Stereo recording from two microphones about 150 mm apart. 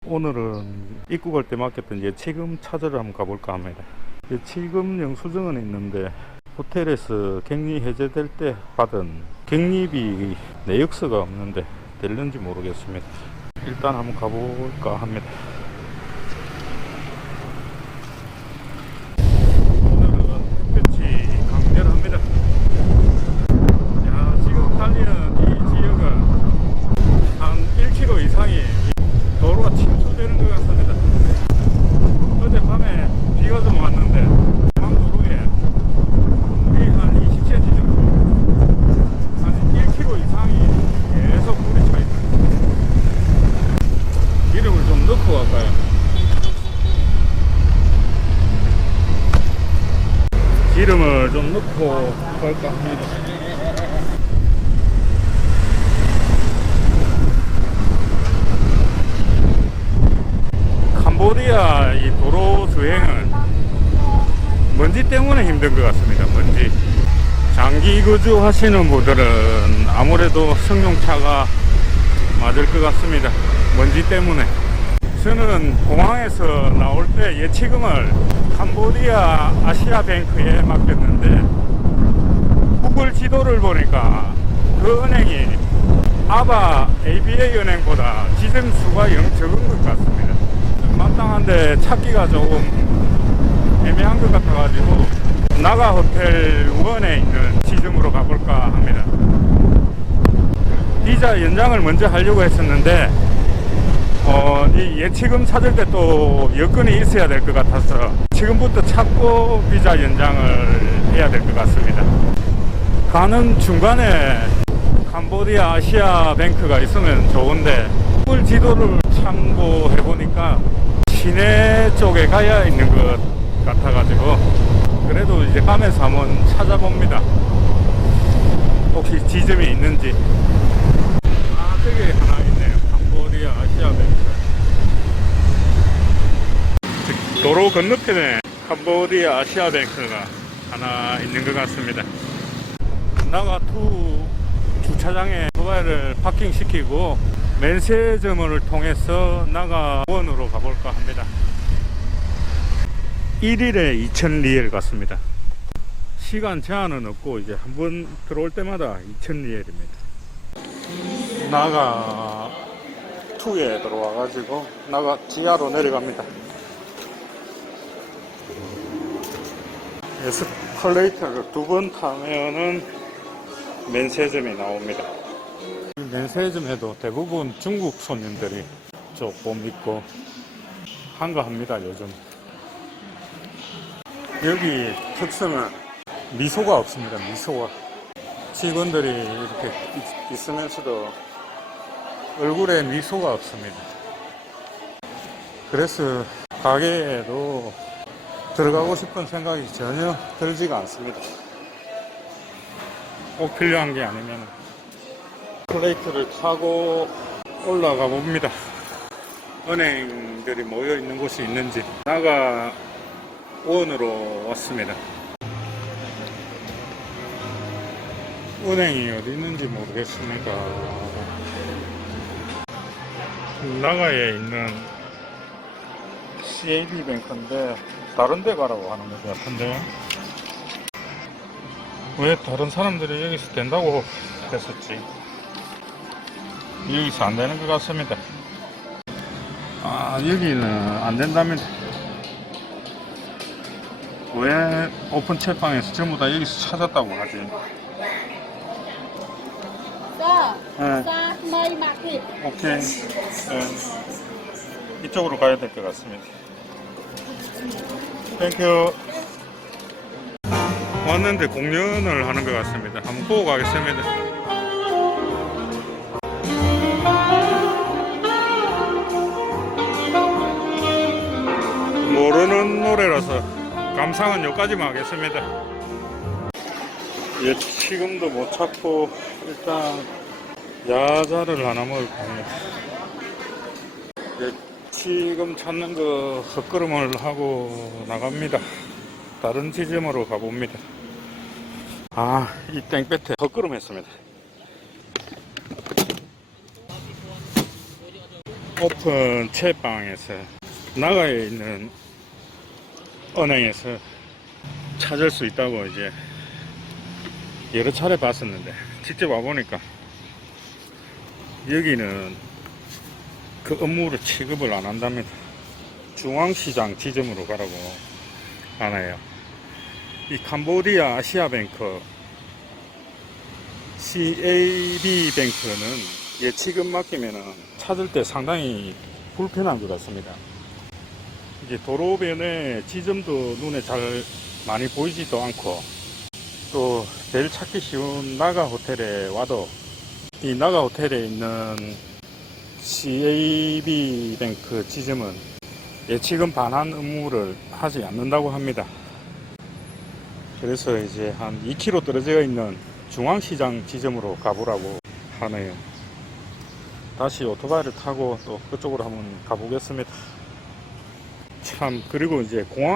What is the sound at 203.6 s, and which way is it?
Speech, 5° right (ahead or behind).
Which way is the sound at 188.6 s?
20° right (ahead or behind).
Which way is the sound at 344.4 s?
25° right (ahead or behind).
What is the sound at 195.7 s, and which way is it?
Speech, 20° right (ahead or behind).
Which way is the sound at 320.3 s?
20° right (ahead or behind).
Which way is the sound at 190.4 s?
20° right (ahead or behind).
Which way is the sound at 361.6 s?
5° right (ahead or behind).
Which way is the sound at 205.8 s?
30° right (ahead or behind).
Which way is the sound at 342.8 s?
20° right (ahead or behind).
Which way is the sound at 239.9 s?
5° right (ahead or behind).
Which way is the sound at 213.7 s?
15° right (ahead or behind).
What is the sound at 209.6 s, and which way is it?
Speech, 15° right (ahead or behind).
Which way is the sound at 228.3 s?
15° right (ahead or behind).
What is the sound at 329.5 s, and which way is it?
Speech, 30° left (ahead or behind).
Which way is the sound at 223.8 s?
10° right (ahead or behind).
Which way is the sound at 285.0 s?
20° right (ahead or behind).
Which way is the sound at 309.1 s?
10° right (ahead or behind).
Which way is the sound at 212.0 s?
5° right (ahead or behind).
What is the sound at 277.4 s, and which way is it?
Speech, 10° right (ahead or behind).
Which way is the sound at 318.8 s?
10° right (ahead or behind).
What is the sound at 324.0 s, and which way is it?
Speech, 20° right (ahead or behind).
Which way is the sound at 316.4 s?
15° right (ahead or behind).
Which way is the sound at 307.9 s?
35° right (ahead or behind).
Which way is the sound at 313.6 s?
15° right (ahead or behind).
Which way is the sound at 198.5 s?
20° right (ahead or behind).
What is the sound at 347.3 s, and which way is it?
Mantra, 10° right (ahead or behind).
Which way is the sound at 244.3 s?
10° right (ahead or behind).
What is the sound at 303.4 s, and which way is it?
Speech, 25° right (ahead or behind).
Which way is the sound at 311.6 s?
15° right (ahead or behind).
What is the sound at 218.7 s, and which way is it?
Speech, 20° right (ahead or behind).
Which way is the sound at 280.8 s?
Centre (ahead or behind).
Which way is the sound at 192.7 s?
25° right (ahead or behind).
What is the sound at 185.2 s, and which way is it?
A man's voice, 20° right (ahead or behind).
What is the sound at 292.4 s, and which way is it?
Speech, 10° right (ahead or behind).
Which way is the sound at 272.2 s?
Centre (ahead or behind).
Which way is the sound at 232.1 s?
20° right (ahead or behind).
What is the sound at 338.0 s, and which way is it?
Speech, 10° right (ahead or behind).